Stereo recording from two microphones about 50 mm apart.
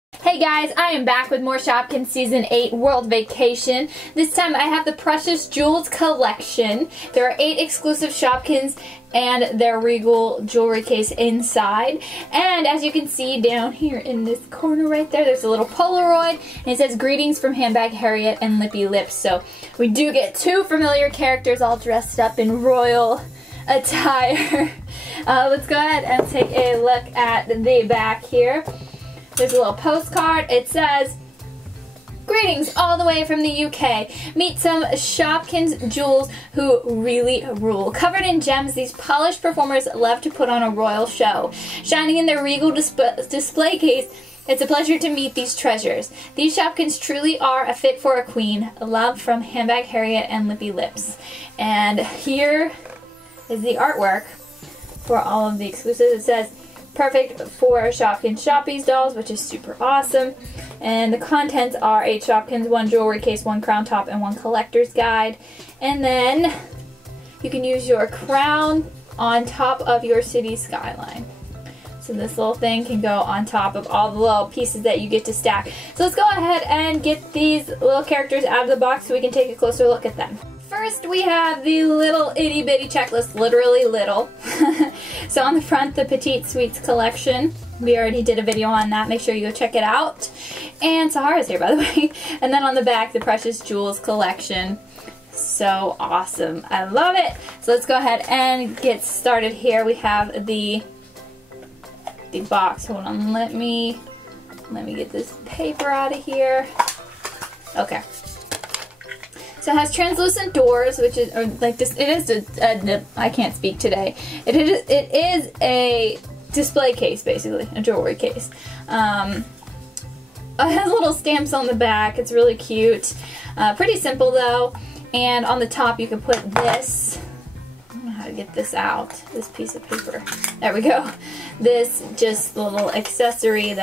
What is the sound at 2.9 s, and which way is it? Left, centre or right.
Speech, centre.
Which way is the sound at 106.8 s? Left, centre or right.
Right.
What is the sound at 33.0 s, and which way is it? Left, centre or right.
Speech, centre.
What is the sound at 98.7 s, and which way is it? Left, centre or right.
A woman's voice, right.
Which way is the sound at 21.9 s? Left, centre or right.
Centre.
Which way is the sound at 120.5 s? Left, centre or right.
Centre.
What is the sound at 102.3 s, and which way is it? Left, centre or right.
A woman's voice, centre.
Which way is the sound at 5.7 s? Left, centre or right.
Right.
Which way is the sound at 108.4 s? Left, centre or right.
Centre.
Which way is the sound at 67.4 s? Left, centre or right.
Centre.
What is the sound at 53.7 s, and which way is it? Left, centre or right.
A woman's voice, centre.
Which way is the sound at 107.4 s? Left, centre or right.
Centre.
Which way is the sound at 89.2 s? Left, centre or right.
Centre.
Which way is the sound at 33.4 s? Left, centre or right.
Centre.